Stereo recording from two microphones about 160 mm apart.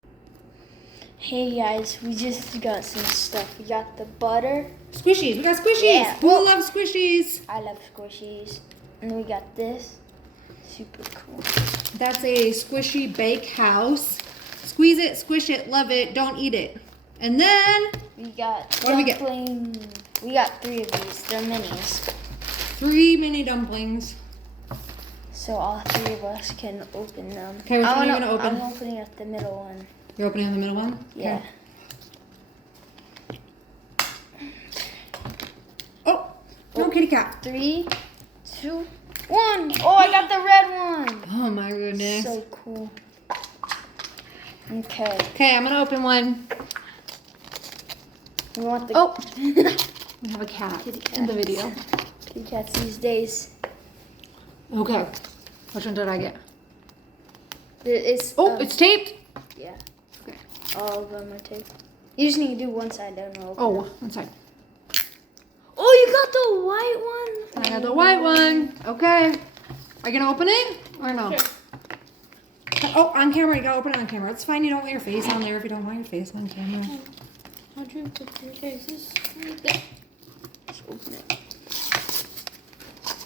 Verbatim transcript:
Hey guys, we just got some stuff. We got the butter. Squishies. We got squishies. Yeah. Who well, loves squishies? I love squishies. And we got this. Super cool. That's a squishy bake house. Squeeze it, squish it, love it, don't eat it. And then we got what dumpling. Do we get? We got three of these. They're minis. Three mini dumplings. So all three of us can open them. Okay, which one are you gonna open? I'm opening up the middle one. You're opening the middle one? Yeah. Okay. Oh, no kitty cat. Three, two, one. Oh, I got the red one. Oh my goodness. So cool. Okay. Okay, I'm gonna open one. We want the. Oh. We have a cat in the video. Kitty cats these days. Okay. Which one did I get? It's. Oh, um, it's taped. Yeah. Okay. All of them are taped. You just need to do one side, then we'll open. Oh, one side. Oh, you got the white one. I got the white one. Okay. Are you gonna open it or no? Sure. Oh, on camera. You gotta open it on camera. It's fine. You don't want your face on there if you don't want your face on camera. How do you put your faces like that? Just open it.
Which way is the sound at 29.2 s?
10° left (ahead or behind).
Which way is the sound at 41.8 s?
50° left (ahead or behind).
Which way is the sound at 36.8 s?
90° left.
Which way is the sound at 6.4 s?
60° left (ahead or behind).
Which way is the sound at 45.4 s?
50° left (ahead or behind).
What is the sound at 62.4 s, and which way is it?
A woman's voice, 15° left (ahead or behind).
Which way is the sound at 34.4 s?
15° left (ahead or behind).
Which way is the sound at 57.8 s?
20° left (ahead or behind).